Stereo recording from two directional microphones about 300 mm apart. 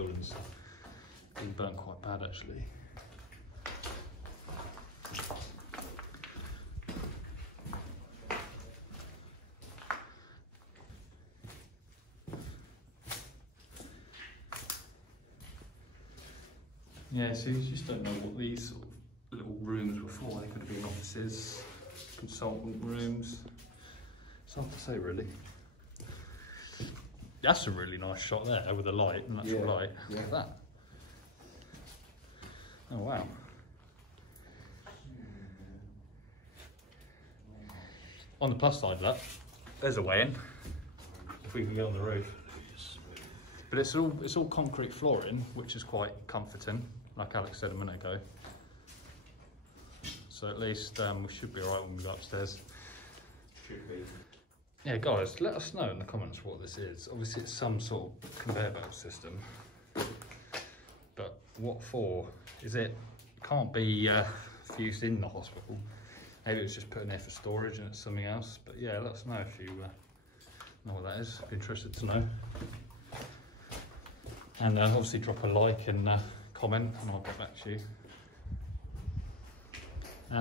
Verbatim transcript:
It's been burnt quite bad actually. Yeah, so you just don't know what these sort of little rooms were for. They could have been offices, consultant rooms. It's hard to say really. That's a really nice shot there with the light, natural yeah, light. Yeah. Look at that. Oh wow. On the plus side of that, there's a way in. If we can get on the roof. But it's all it's all concrete flooring, which is quite comforting, like Alex said a minute ago. So at least um, we should be alright when we go upstairs. Should be. Yeah, guys, let us know in the comments what this is. Obviously, it's some sort of conveyor belt system, but what for? Is it? Can't be uh, used in the hospital. Maybe it was just put in there for storage and it's something else. But yeah, let us know if you uh, know what that is. I'd be interested to know. And uh, obviously, drop a like and uh, comment, and I'll get back to you.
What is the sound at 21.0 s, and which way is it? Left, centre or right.
A man's voice, centre.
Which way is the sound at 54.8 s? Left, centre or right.
Centre.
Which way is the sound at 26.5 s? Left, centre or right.
Centre.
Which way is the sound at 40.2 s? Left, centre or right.
Centre.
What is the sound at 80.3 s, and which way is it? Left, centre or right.
Music, centre.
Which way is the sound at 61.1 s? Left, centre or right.
Centre.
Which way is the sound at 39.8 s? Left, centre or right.
Centre.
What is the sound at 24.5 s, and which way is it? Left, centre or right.
Speech, centre.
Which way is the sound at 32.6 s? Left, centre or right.
Centre.